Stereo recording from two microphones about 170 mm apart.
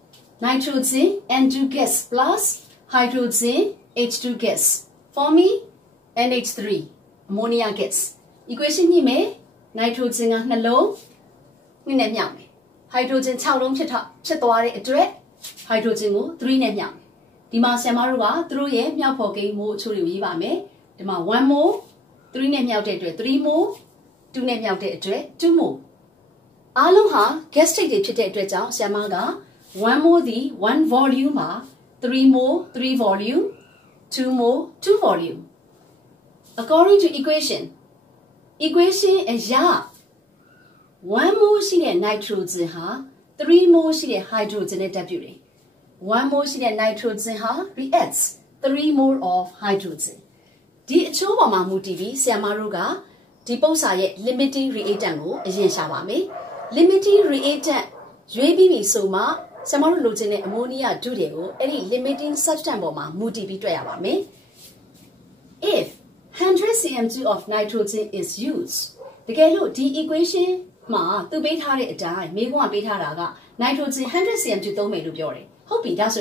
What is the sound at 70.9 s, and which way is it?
A woman's voice, 35° right (ahead or behind).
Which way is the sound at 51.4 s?
30° right (ahead or behind).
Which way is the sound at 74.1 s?
40° right (ahead or behind).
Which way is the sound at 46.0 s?
20° right (ahead or behind).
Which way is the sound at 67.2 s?
35° right (ahead or behind).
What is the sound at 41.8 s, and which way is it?
A woman's voice, 35° right (ahead or behind).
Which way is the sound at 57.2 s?
25° right (ahead or behind).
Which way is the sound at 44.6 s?
35° right (ahead or behind).